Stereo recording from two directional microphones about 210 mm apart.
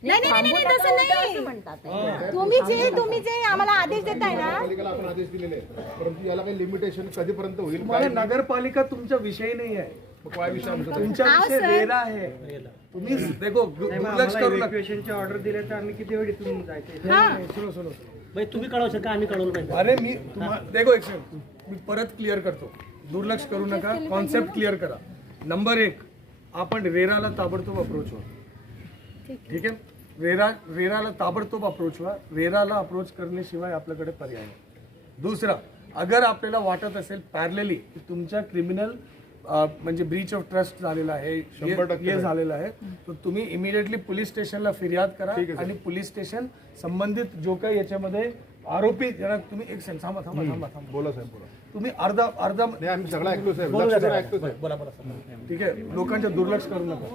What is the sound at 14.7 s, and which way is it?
A man's voice, centre (ahead or behind).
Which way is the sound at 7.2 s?
15° right (ahead or behind).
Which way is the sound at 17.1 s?
45° left (ahead or behind).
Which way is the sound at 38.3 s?
15° right (ahead or behind).